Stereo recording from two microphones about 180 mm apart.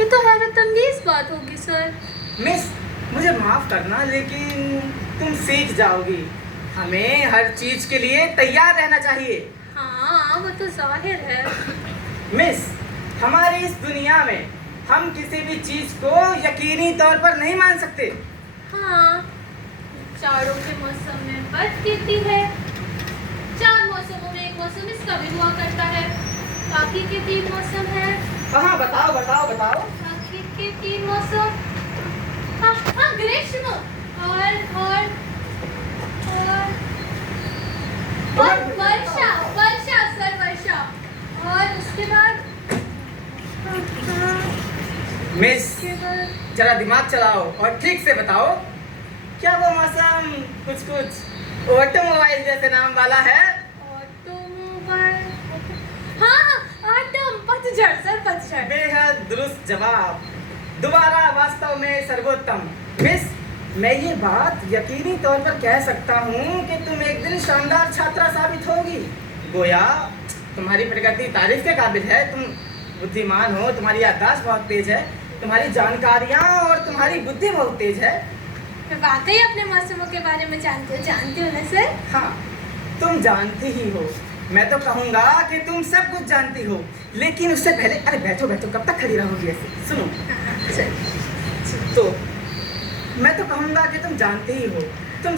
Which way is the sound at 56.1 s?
65° right (ahead or behind).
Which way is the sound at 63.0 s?
65° right (ahead or behind).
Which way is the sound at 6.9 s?
65° right (ahead or behind).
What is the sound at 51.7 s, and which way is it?
A woman's voice, 65° right (ahead or behind).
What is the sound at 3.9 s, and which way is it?
A woman's voice, 65° right (ahead or behind).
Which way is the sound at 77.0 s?
65° right (ahead or behind).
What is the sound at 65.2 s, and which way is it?
A woman's voice, 65° right (ahead or behind).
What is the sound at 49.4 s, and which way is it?
A woman's voice, 65° right (ahead or behind).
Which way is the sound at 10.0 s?
70° right (ahead or behind).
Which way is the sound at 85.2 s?
65° right (ahead or behind).